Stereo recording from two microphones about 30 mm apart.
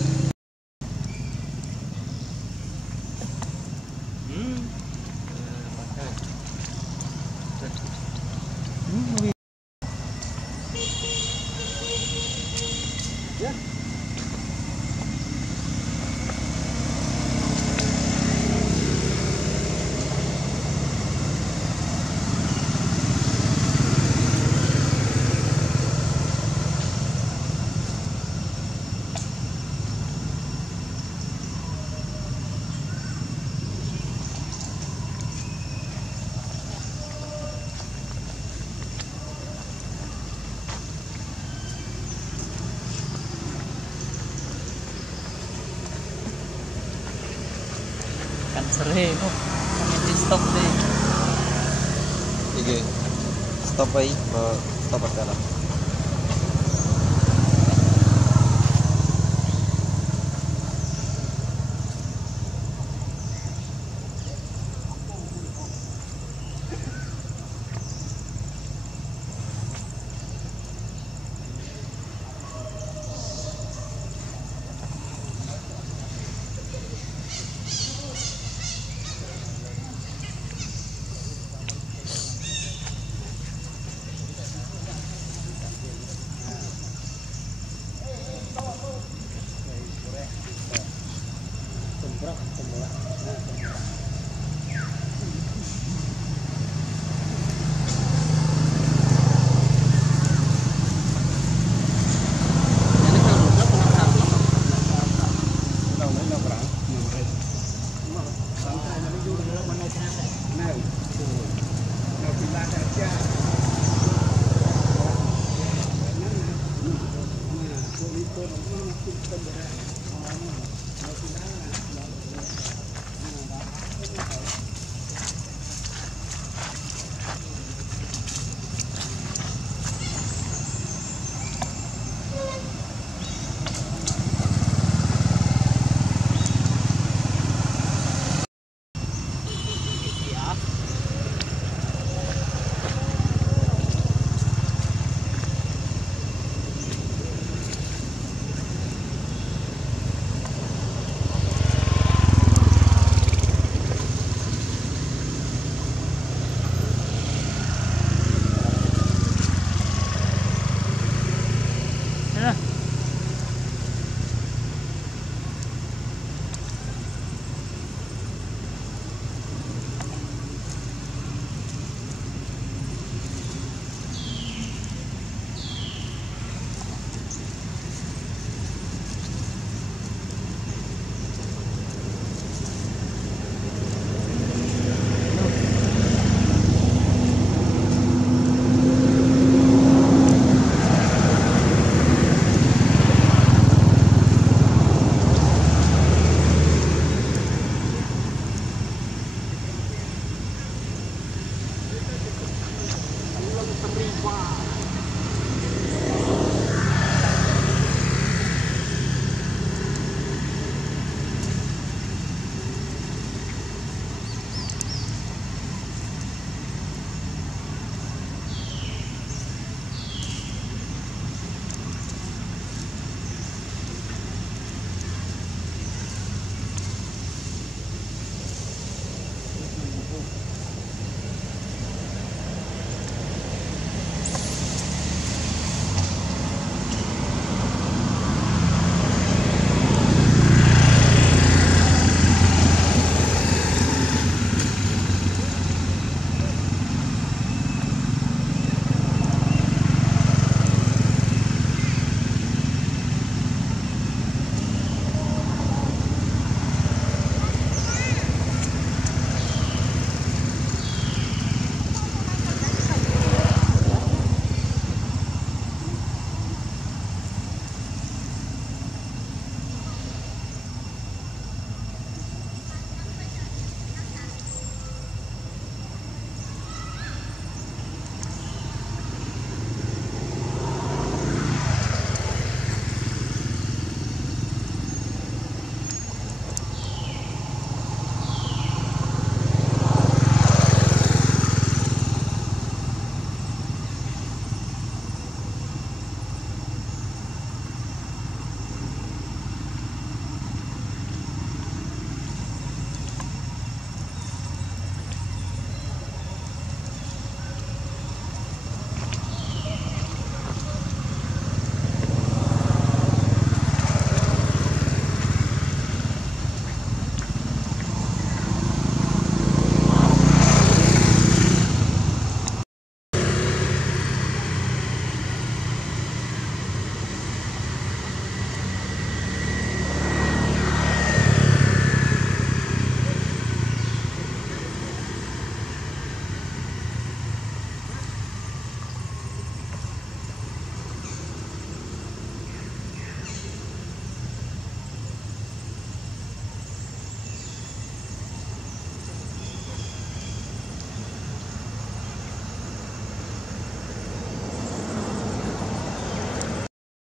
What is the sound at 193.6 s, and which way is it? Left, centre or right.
Vehicle, centre.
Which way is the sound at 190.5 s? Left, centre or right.
Centre.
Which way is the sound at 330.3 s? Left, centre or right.
Centre.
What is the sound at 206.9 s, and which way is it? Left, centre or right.
Vehicle, left.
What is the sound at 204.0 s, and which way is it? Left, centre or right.
Vehicle, right.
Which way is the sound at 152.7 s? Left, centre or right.
Right.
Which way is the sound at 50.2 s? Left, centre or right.
Centre.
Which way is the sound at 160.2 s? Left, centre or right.
Left.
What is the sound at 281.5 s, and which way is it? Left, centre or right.
Vehicle, left.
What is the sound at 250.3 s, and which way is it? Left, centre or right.
Vehicle, left.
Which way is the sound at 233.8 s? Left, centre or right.
Right.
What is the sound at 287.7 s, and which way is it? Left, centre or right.
Vehicle, centre.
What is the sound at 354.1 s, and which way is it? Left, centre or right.
Vehicle, centre.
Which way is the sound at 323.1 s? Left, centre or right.
Left.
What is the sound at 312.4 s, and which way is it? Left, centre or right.
Vehicle, centre.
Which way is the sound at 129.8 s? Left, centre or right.
Centre.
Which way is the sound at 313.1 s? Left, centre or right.
Centre.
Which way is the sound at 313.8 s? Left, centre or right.
Left.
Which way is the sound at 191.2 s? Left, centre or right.
Left.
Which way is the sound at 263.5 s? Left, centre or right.
Left.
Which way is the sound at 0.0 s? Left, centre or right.
Centre.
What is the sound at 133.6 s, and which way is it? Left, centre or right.
Vehicle, centre.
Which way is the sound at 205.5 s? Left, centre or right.
Centre.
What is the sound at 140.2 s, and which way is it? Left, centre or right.
Vehicle, centre.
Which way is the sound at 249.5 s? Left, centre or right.
Centre.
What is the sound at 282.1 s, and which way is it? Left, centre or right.
Vehicle, left.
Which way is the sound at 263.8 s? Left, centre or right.
Centre.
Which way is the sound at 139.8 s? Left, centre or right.
Centre.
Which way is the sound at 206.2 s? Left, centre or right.
Centre.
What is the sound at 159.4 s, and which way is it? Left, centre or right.
Vehicle, left.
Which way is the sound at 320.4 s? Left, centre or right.
Left.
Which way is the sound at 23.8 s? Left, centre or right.
Centre.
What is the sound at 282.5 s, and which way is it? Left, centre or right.
Vehicle, left.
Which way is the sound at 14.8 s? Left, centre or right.
Centre.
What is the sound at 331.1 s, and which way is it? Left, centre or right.
Vehicle, left.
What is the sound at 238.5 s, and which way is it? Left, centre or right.
Vehicle, centre.